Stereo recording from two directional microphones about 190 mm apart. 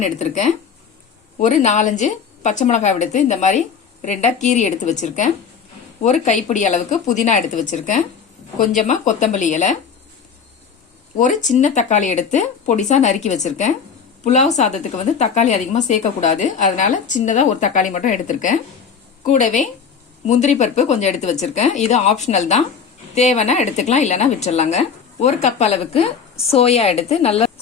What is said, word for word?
எடுத்திருக்கேன். ஒரு நாலஞ்சு பச்சை மிளகாய் எடுத்து இந்த மாதிரி ரெண்டா கீரி எடுத்து வச்சிருக்கேன். ஒரு கைப்பிடி அளவுக்கு புதினா எடுத்து வச்சிருக்கேன். கொஞ்சமா கொத்தமல்லி இலை, ஒரு சின்ன தக்காளி எடுத்து பொடிசா நறுக்கி வச்சிருக்கேன். புலாவ் சாதத்துக்கு வந்து தக்காளி அதிகமா சேர்க்க கூடாது, அதனால சின்னதா ஒரு தக்காளி மட்டும் எடுத்திருக்கேன். கூடவே முந்திரி பருப்பு கொஞ்சம் எடுத்து வச்சிருக்கேன். இது ஆப்ஷனல் தான், தேவைன்னா எடுத்துக்கலாம், இல்லைன்னா விட்டுறலாங்க. ஒரு கப் அளவுக்கு சோயா எடுத்து நல்லா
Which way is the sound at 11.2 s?
40° left (ahead or behind).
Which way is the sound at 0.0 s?
40° left (ahead or behind).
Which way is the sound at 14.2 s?
35° left (ahead or behind).